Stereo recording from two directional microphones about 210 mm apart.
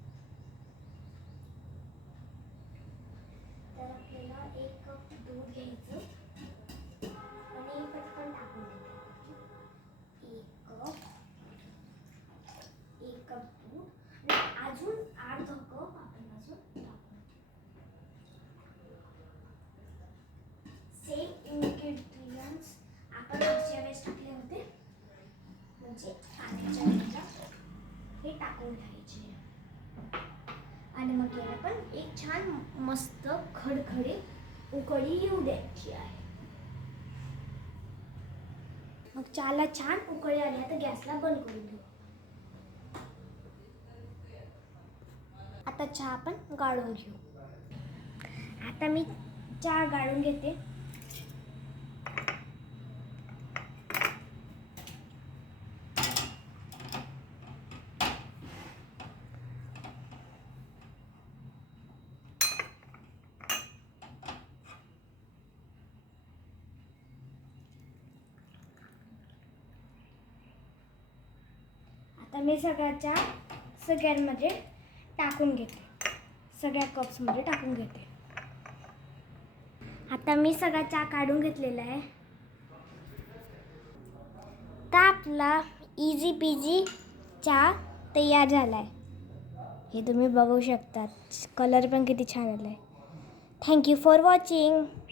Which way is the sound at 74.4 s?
45° left (ahead or behind).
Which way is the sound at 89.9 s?
20° left (ahead or behind).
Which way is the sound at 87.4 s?
20° left (ahead or behind).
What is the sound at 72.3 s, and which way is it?
A woman's voice, 30° left (ahead or behind).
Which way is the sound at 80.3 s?
5° left (ahead or behind).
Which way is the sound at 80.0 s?
15° right (ahead or behind).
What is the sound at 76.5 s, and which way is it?
A woman's voice, 25° left (ahead or behind).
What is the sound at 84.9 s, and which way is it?
Child singing, 5° left (ahead or behind).